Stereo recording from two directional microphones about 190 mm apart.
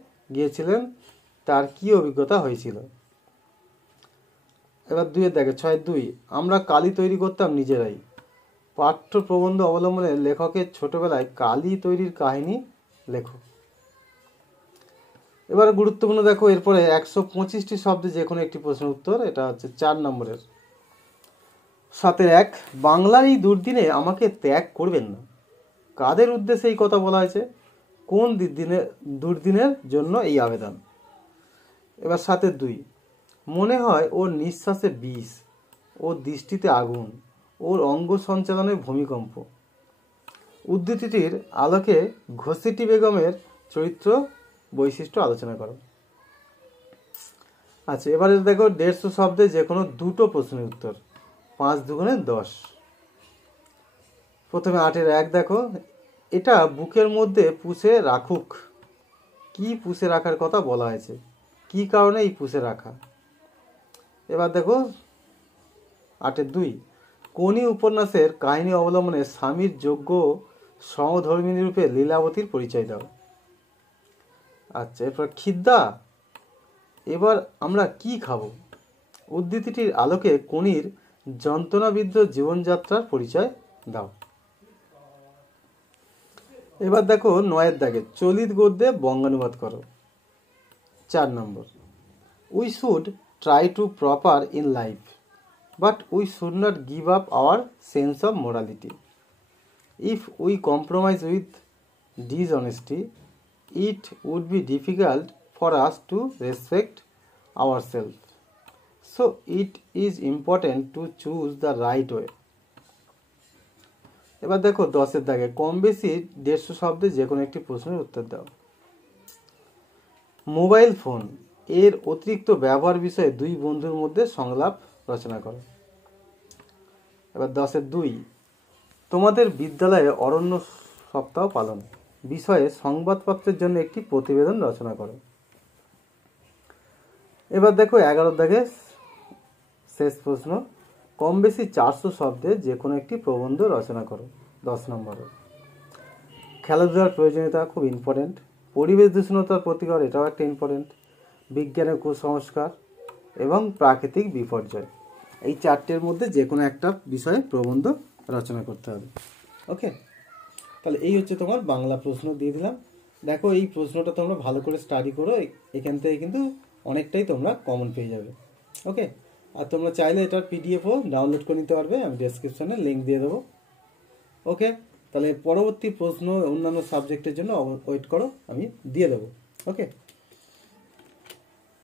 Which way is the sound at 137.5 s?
15° left (ahead or behind).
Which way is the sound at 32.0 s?
15° left (ahead or behind).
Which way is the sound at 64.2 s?
15° left (ahead or behind).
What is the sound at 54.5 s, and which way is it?
Speech, 15° left (ahead or behind).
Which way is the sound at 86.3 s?
15° left (ahead or behind).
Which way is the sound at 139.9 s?
15° left (ahead or behind).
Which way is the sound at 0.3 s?
15° left (ahead or behind).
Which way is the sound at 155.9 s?
15° left (ahead or behind).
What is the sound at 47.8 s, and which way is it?
Speech, 15° left (ahead or behind).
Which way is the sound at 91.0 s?
15° left (ahead or behind).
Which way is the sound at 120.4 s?
15° left (ahead or behind).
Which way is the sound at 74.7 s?
15° left (ahead or behind).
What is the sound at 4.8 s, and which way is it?
Speech, 15° left (ahead or behind).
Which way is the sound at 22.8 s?
15° left (ahead or behind).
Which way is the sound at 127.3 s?
15° left (ahead or behind).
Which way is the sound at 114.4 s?
15° left (ahead or behind).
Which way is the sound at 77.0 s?
15° left (ahead or behind).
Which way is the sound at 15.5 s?
15° left (ahead or behind).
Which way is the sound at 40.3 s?
15° left (ahead or behind).